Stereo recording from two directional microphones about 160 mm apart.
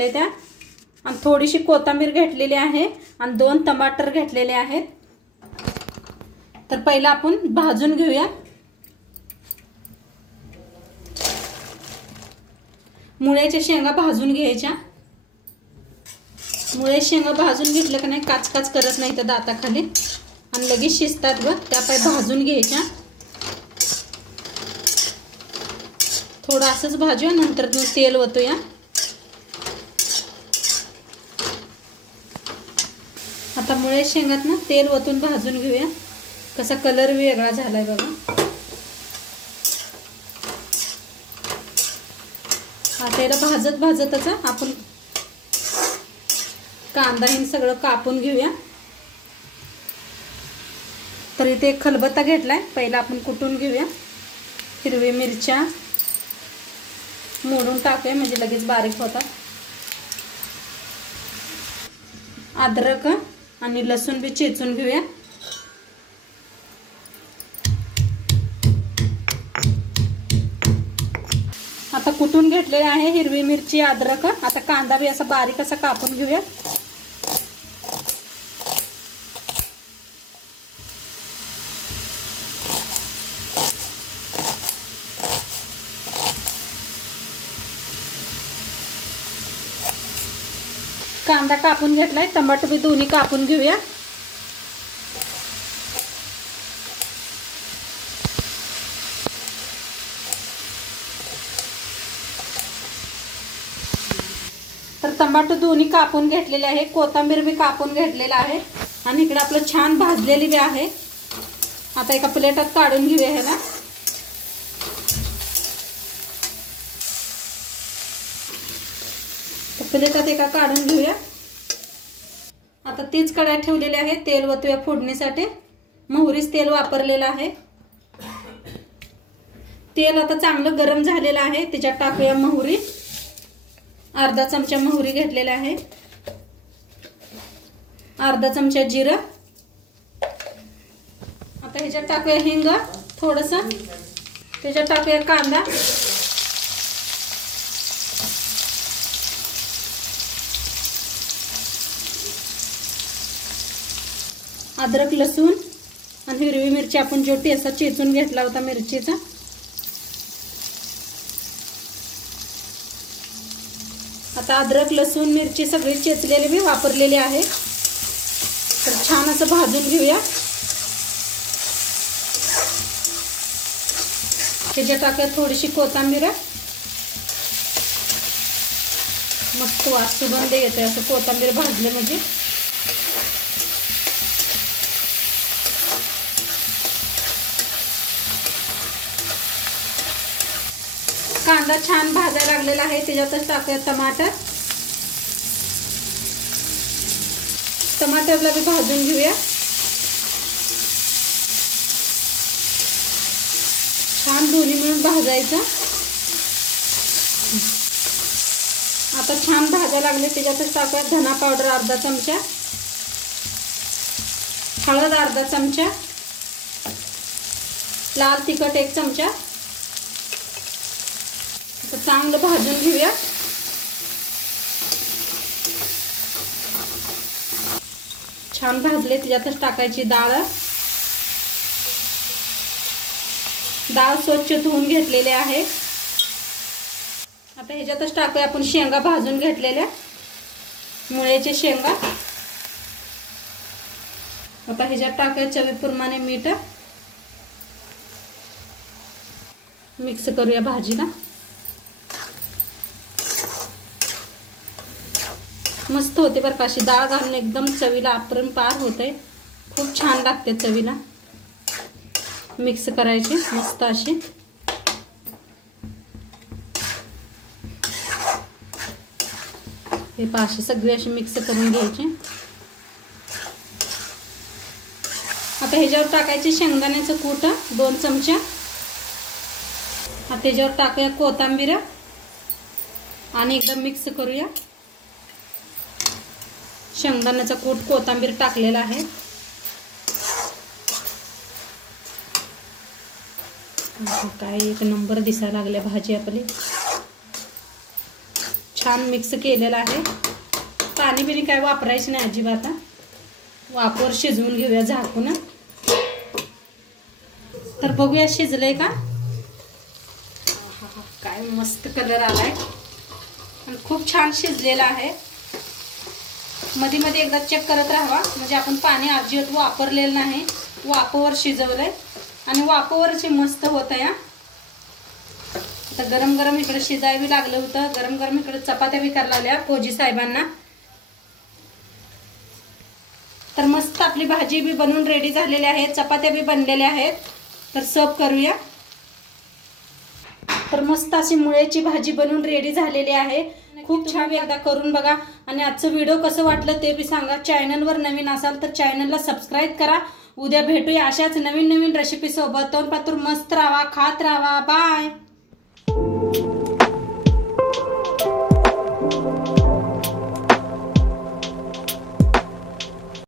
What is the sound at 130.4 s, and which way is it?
A woman's voice, 45° right (ahead or behind).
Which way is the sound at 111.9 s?
40° right (ahead or behind).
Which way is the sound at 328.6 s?
70° left (ahead or behind).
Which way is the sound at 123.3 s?
40° right (ahead or behind).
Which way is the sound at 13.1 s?
40° right (ahead or behind).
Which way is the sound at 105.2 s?
25° right (ahead or behind).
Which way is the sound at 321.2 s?
70° left (ahead or behind).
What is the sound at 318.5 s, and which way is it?
Speech, 60° left (ahead or behind).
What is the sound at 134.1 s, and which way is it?
A woman's voice, 45° right (ahead or behind).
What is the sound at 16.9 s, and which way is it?
A woman's voice, 40° right (ahead or behind).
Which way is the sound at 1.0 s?
25° right (ahead or behind).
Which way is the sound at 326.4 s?
60° left (ahead or behind).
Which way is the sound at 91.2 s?
30° right (ahead or behind).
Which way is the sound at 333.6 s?
50° left (ahead or behind).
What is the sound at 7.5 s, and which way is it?
A woman's voice, 30° right (ahead or behind).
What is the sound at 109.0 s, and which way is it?
Speech, 45° right (ahead or behind).